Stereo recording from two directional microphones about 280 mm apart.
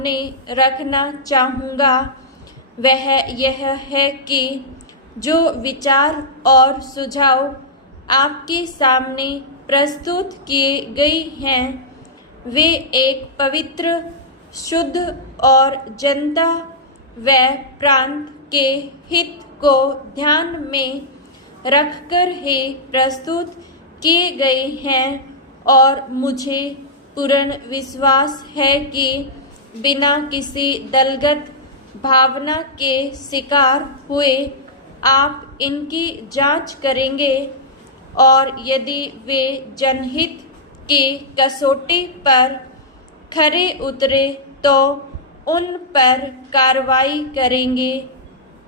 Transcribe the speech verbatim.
रखना चाहूँगा वह यह है कि जो विचार और सुझाव आपके सामने प्रस्तुत किए गए हैं वे एक पवित्र, शुद्ध और जनता व प्रांत के हित को ध्यान में रखकर ही प्रस्तुत किए गए हैं और मुझे पूर्ण विश्वास है कि बिना किसी दलगत भावना के शिकार हुए आप इनकी जांच करेंगे और यदि वे जनहित की कसौटी पर खरे उतरे तो उन पर कार्रवाई करेंगे।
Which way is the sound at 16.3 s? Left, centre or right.
Centre.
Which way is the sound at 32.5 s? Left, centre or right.
Centre.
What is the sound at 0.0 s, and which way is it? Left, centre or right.
A woman's voice, centre.